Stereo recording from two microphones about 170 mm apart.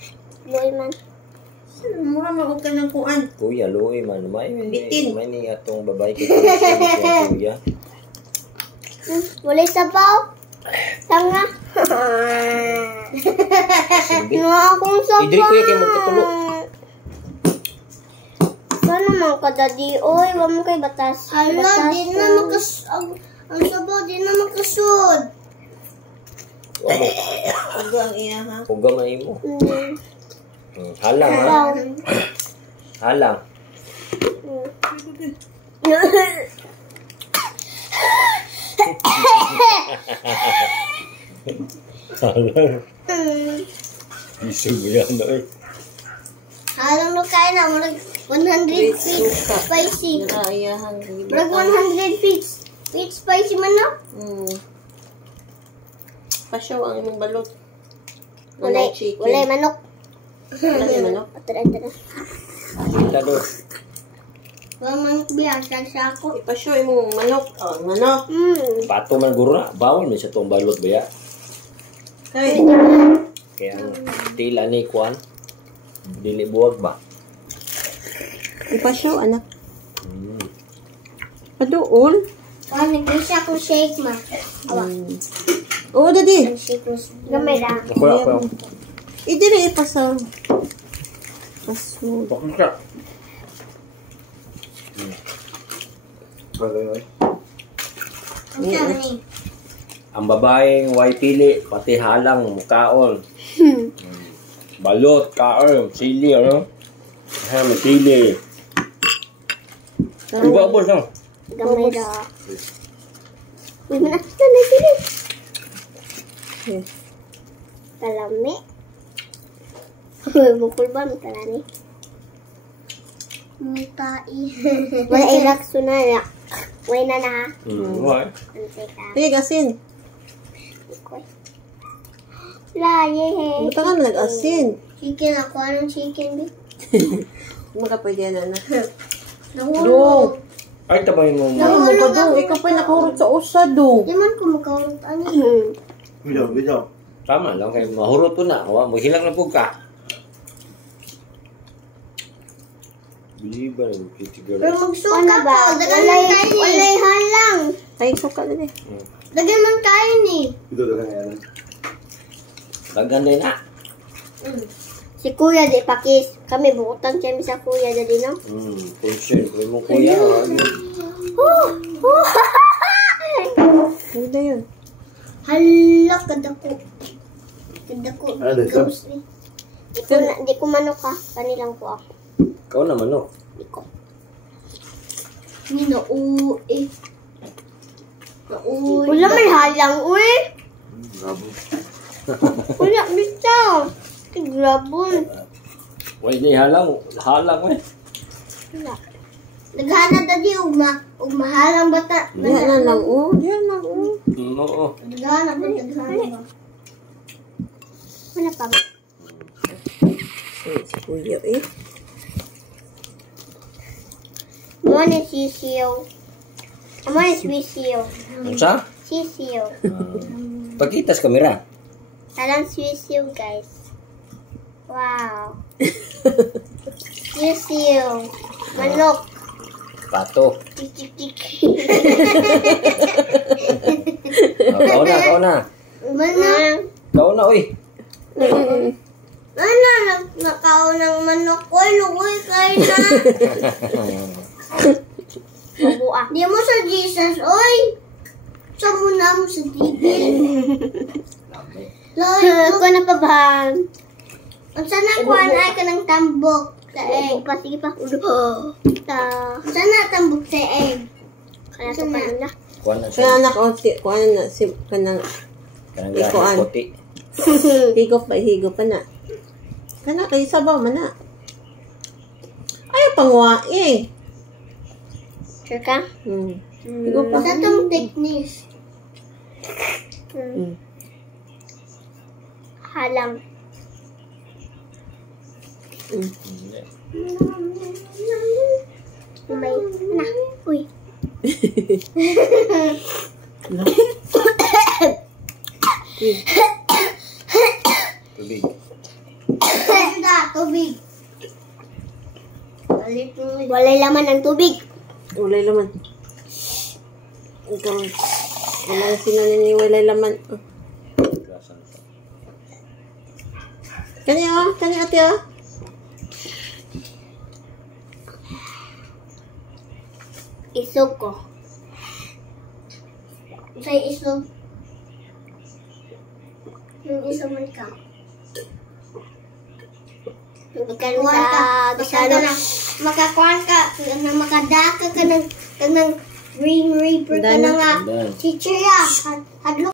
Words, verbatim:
Luoy man. Mura mag-og ka ng kuan. Kuya, luoy man. May bitin. May ni atong babay ko. Kuya. Boleh sabaw? Tanga. Ano akong sabaw? Idri kuya kayo magkatulo. Ano man ka, daddy? Oy, wala mo kay batas. Ala, di na makas... Ang, ang sabaw, di na makasud. Uga ang iya, ha? Uga man mo. Hmm. Halang, ha? Halang. Halang. Isog yan na eh. Halang no kaya na. Marag one hundred feet spicy. Marag one hundred feet feet spicy man na. Hmm. Pasyaw ang imong balot. Walay walay manok. Walay manok. Tara tara. Tado. Wala manok biya sa ako. Ipasyaw imong manok. Oh, manok. Hmm. Pato man guro na. Bawal man siya tong balot biya. Kaya kaya tila ni kuan. Dili buwag ba? Ipasyaw anak. Hmm. Paduol. Ano ko siya ko shake ma. Awa. Oh, daddy. Gamay lang. Ako ako. Idiri ipasaw. Paso. Bakit ka? Hmm. Bagay. Ang Ang babaeng way pili, pati halang, mukaon. Hmm. Balot, kaon, sili, ano? Ha, sili. Iba po siya. Gamay na. Uy, manakita na sili. Talami. Uy, bukol ba? Matalani. Mutai. Wala ilak sunana. Uy na na ha. Uy. Tigil asin. Laye he. Buta ka nag-asin. Chicken ako. Anong chicken ba? Maka pwede na na. Nahulog. Ay, tabay mo. Nahulog ka doon. Ikaw pa'y nakahurot sa usa doon. Di man ko makahurot. Ano? Bidaw, bidaw. Tama lang. Kaya mahurot po na. Maghilang na po ka. Biliba na. Pero magsuka po. Walay halang. Tayo suka na eh. Lagyan man kain eh. Ito na yan. Baganda na. Mm. Si kuya di pakis. Kami bukutan kami sa kuya dali no? Hmm. Punsin. Kaya mo kuya. Oh! Oh! Ano na yun? Hala, kadako. Kadako. Ano ito? Di ko manok ha. Kanilang ko ako. Ikaw na manok? Di ko. Ni nauwi. Nauwi. Wala may halang, uy. Grabon. Wala bitaw. Grabon. Wala may halang. Halang, uy. Wala. Naghanap na di ugma. Ugmahalang bata. Diyan na lang, oh. Diyan na, oh. Oo. Naghanap na, naghanap na. Wala pa ba? Si Kuya, eh. Mo ni sisiyo. Mo ni sisiyo. Ano sa? Sisiyo. Pakita sa kamera. Alam sisiyo, guys. Wow. Sisiyo. Manok. Pato. Tik-tik-tik. Kau na, kau na. Manok. Kau na, uy. Ano, nakao ng manok ko. Lugoy kayo na. Di mo sa Jesus, oy. Sa muna mo sa T V. Loy, ko na pa ba? Ang sana kuhan ay ka ng tambok sa egg. Pa, sige pa. Sana tambok sa egg. Kaya sa kanila. Kaya anak o, kuhan na si kanang ikuan. Higop pa, higop pa na. Kana kay sabaw man na. Ay pangwa eh. Sure ka? Hmm. Higop pa. Sa tong technique. Hmm. Halang. Hmm. May na. Uy. Tubig. Tubig. Walay laman ang tubig. Walay laman. Ikaw. Walang sinanin ni walay laman. Oh. Kani oh, kani ate oh. Isog ko. Say isog. Yung isog man ka. Bukan sa bisado na makakuan ka na makadaka ka ng ng Green Reaper ka na nga teacher ya hadlo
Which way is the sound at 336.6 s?
55° right (ahead or behind).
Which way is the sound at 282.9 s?
5° right (ahead or behind).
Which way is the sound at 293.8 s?
5° right (ahead or behind).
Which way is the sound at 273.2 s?
45° right (ahead or behind).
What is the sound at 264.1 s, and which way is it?
Speech, 35° right (ahead or behind).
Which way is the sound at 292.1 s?
55° right (ahead or behind).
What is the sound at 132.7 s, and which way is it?
A child's voice, 10° right (ahead or behind).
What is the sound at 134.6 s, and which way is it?
A child's voice, 55° right (ahead or behind).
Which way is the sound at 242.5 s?
55° right (ahead or behind).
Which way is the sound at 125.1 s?
15° right (ahead or behind).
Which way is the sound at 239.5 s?
60° right (ahead or behind).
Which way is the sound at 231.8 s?
50° right (ahead or behind).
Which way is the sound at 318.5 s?
5° right (ahead or behind).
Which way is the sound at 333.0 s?
55° right (ahead or behind).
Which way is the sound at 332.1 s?
10° right (ahead or behind).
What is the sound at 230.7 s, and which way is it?
Speech, 5° right (ahead or behind).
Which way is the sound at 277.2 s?
55° right (ahead or behind).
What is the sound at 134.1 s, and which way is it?
A child's voice, 20° right (ahead or behind).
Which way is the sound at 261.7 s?
Centre (ahead or behind).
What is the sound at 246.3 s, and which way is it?
A child's voice, 55° right (ahead or behind).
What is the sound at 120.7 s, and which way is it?
A child's voice, 10° right (ahead or behind).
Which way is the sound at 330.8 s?
5° right (ahead or behind).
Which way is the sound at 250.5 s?
5° right (ahead or behind).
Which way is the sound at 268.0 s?
40° right (ahead or behind).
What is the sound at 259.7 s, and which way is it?
A child's voice, 55° right (ahead or behind).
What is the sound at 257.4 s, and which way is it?
A child's voice, 10° right (ahead or behind).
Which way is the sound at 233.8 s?
40° right (ahead or behind).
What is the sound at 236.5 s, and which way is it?
A child's voice, 10° right (ahead or behind).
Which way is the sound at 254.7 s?
60° right (ahead or behind).